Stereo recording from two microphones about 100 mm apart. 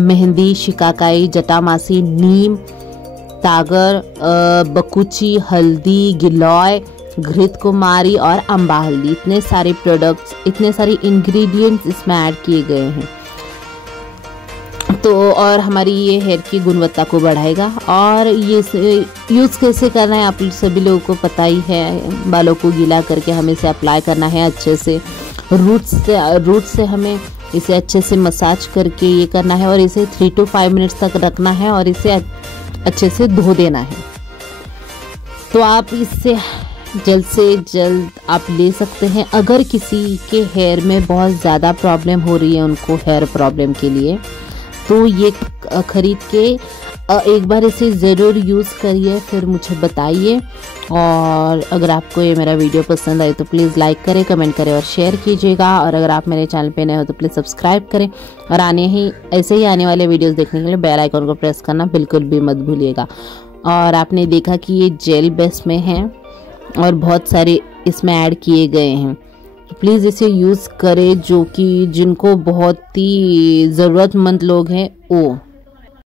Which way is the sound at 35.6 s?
50° left (ahead or behind).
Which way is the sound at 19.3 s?
45° left (ahead or behind).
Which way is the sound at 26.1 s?
45° left (ahead or behind).